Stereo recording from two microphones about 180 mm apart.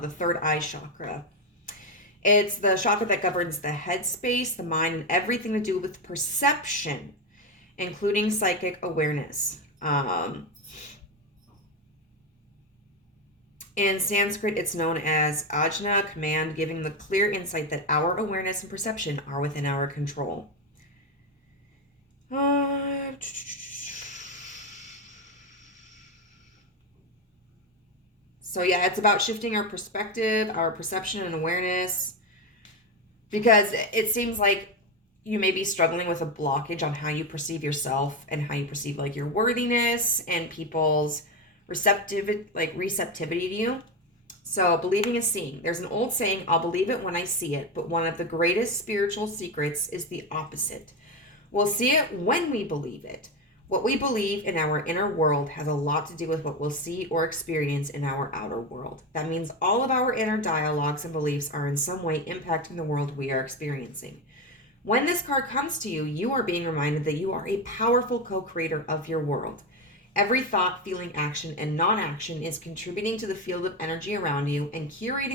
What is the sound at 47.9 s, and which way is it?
Speech, 45° left (ahead or behind).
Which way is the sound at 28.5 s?
45° left (ahead or behind).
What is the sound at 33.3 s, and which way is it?
Speech, 45° left (ahead or behind).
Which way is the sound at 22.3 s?
50° left (ahead or behind).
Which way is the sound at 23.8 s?
45° left (ahead or behind).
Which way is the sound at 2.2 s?
45° left (ahead or behind).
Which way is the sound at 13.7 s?
45° left (ahead or behind).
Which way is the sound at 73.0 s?
45° left (ahead or behind).